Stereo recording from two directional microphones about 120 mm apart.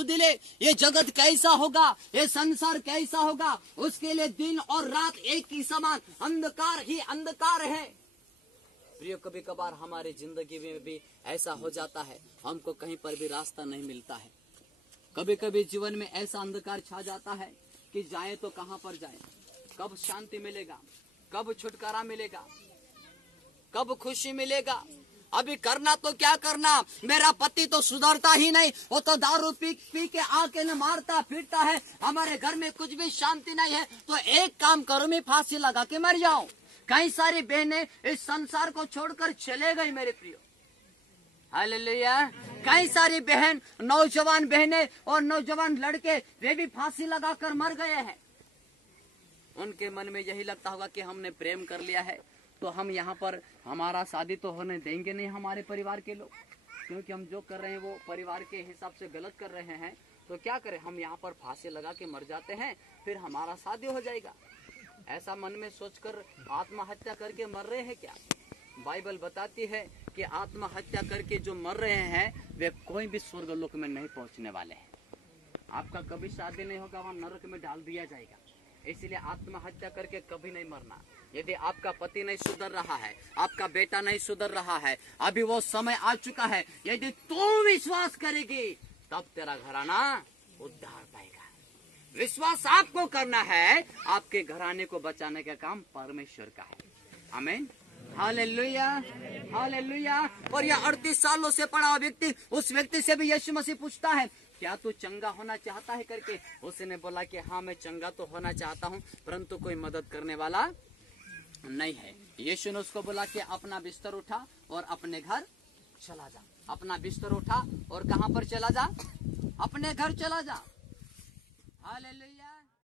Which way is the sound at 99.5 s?
20° right (ahead or behind).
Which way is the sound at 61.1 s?
25° right (ahead or behind).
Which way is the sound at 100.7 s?
Centre (ahead or behind).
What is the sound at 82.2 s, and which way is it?
Speech, 10° left (ahead or behind).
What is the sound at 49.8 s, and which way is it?
A man's voice, 15° left (ahead or behind).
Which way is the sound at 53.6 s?
30° right (ahead or behind).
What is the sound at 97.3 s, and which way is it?
Speech, 5° right (ahead or behind).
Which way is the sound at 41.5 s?
10° left (ahead or behind).